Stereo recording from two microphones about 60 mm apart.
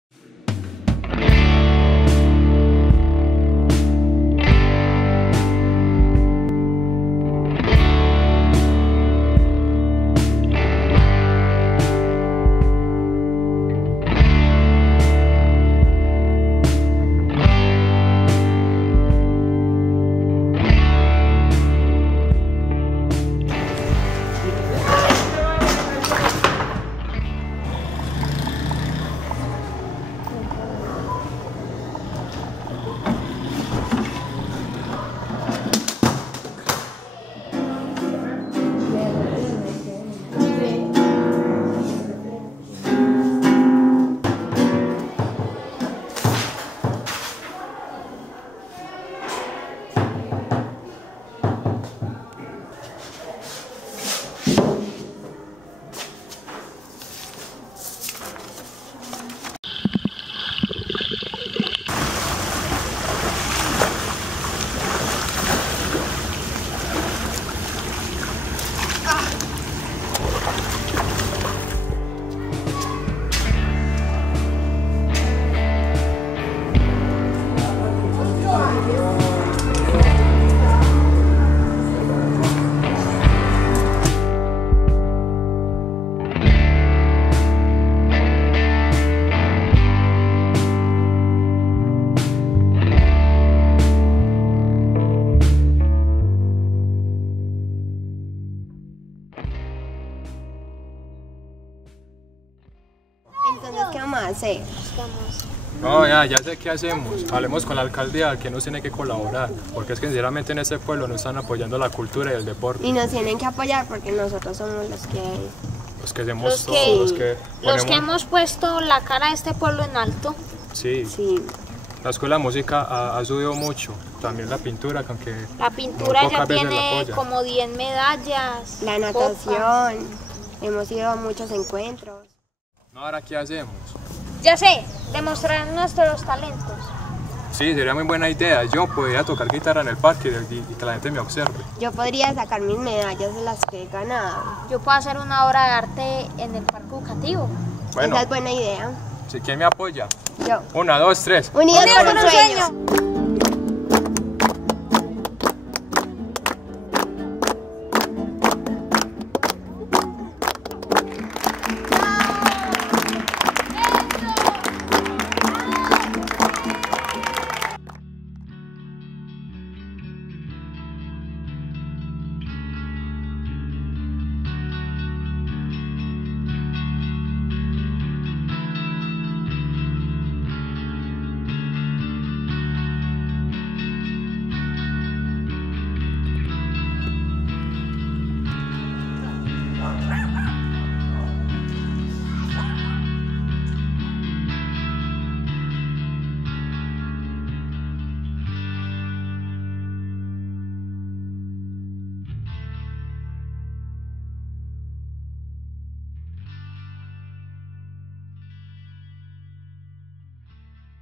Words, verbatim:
Entonces, ¿qué vamos a hacer? No, ya, ya sé qué hacemos. Hablemos con la alcaldía que nos tiene que colaborar, porque es que sinceramente en este pueblo nos están apoyando la cultura y el deporte. Y nos tienen que apoyar porque nosotros somos los que... Los que hacemos los todo, que, los que... Ponemos... Los que hemos puesto la cara de este pueblo en alto. Sí. Sí. La escuela de música ha, ha subido mucho, también la pintura, aunque... La pintura ya tiene como diez medallas. La natación, copas. Hemos ido a muchos encuentros. No, ahora ¿qué hacemos? Ya sé, demostrar nuestros talentos. Sí, sería muy buena idea. Yo podría tocar guitarra en el parque y, y que la gente me observe. Yo podría sacar mis medallas de las que he ganado. Yo puedo hacer una obra de arte en el parque educativo. Bueno, esa es buena idea. ¿Sí? ¿Quién me apoya? Yo. Una, dos, tres. Unidos por un sueño.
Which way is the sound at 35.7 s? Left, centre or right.
Centre.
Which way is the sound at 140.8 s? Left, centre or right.
Left.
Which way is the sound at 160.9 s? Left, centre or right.
Centre.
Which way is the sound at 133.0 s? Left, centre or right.
Centre.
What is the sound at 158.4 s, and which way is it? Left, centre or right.
Music, left.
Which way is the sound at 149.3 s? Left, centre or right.
Left.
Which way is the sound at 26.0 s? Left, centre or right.
Centre.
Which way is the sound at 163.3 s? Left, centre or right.
Centre.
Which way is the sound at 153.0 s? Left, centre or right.
Right.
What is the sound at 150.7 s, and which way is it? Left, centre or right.
A man's voice, left.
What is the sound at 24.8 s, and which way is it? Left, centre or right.
Music, centre.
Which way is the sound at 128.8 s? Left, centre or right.
Centre.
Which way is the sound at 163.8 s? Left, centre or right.
Centre.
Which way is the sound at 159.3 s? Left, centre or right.
Left.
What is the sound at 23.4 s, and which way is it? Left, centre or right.
Music, centre.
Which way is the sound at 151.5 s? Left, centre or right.
Centre.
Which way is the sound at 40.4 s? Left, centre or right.
Centre.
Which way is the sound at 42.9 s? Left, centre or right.
Centre.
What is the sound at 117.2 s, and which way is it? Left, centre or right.
Speech, centre.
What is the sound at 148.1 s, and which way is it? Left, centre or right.
Speech, centre.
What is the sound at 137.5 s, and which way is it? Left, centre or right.
Speech, left.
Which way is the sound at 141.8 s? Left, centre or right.
Centre.